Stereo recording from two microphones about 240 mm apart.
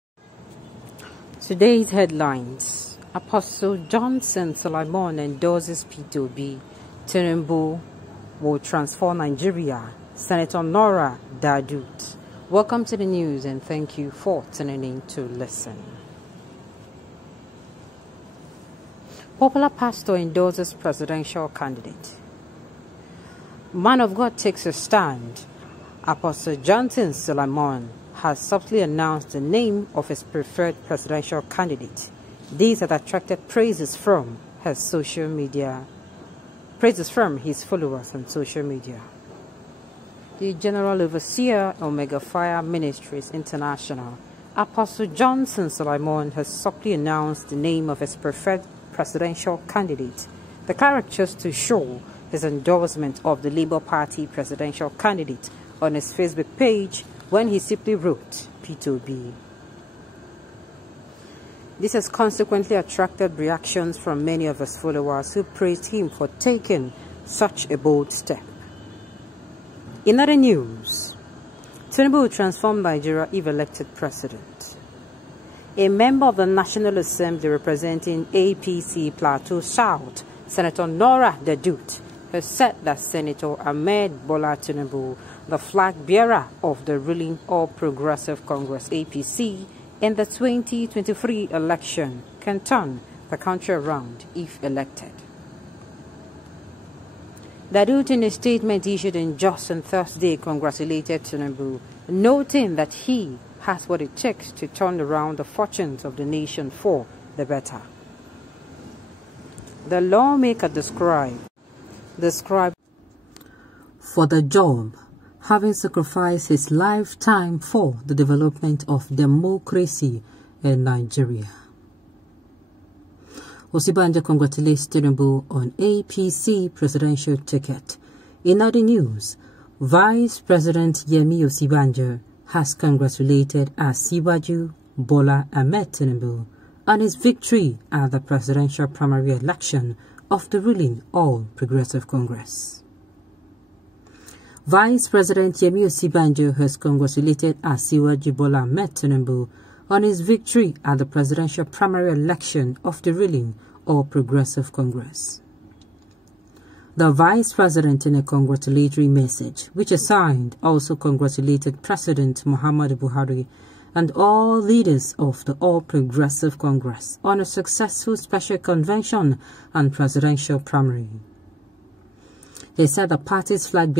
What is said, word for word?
Today's headlines: Apostle Johnson Solomon endorses Peter Obi. Tinubu will transform Nigeria. Senator Nora Dadut. Welcome to the news and thank you for tuning in to listen. Popular pastor endorses presidential candidate. Man of God takes a stand. Apostle Johnson Solomon has subtly announced the name of his preferred presidential candidate. This has attracted praises from his social media, praises from his followers on social media. The General Overseer, Omega Fire Ministries International, Apostle Johnson Solomon has subtly announced the name of his preferred presidential candidate. The cleric chose to show his endorsement of the Labour Party presidential candidate on his Facebook page when he simply wrote Peter Obi. This has consequently attracted reactions from many of his followers who praised him for taking such a bold step. In other news, Tinubu will transform Nigeria if elected president. A member of the National Assembly representing A P C Plateau South, Senator Nora Dadut, has said that Senator Ahmed Bola Tinubu, the flag bearer of the ruling All Progressive Congress A P C, in the twenty twenty-three election, can turn the country around if elected. Dadut, in a statement issued in Jos on Thursday, congratulated Tinubu, noting that he has what it takes to turn around the fortunes of the nation for the better. The lawmaker described, described for the job, having sacrificed his lifetime for the development of democracy in Nigeria. Osinbajo congratulates Tinubu on A P C presidential ticket. In other news, Vice President Yemi Osinbajo has congratulated Asiwaju Bola Ahmed Tinubu on his victory at the presidential primary election of the ruling All Progressive Congress. Vice President Yemi Osinbajo has congratulated Asiwaju Bola Ahmed Tinubu on his victory at the presidential primary election of the ruling All Progressive Congress. The Vice President, in a congratulatory message, which is signed, also congratulated President Muhammadu Buhari and all leaders of the All Progressive Congress on a successful special convention and presidential primary. He said the party's flag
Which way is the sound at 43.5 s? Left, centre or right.
Centre.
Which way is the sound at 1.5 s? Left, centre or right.
Centre.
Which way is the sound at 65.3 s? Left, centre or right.
Centre.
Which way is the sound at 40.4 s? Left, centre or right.
Centre.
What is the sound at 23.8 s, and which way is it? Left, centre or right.
Speech, centre.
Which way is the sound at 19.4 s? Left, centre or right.
Centre.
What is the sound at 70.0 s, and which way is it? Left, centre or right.
A woman's voice, centre.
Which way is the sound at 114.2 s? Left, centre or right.
Centre.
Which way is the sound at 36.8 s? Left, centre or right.
Centre.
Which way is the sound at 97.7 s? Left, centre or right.
Centre.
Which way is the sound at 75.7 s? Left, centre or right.
Centre.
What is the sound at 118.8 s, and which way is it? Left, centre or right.
Speech, centre.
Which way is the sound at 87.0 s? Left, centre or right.
Centre.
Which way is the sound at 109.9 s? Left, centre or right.
Centre.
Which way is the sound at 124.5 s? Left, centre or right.
Centre.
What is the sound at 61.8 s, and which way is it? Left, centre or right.
Speech, centre.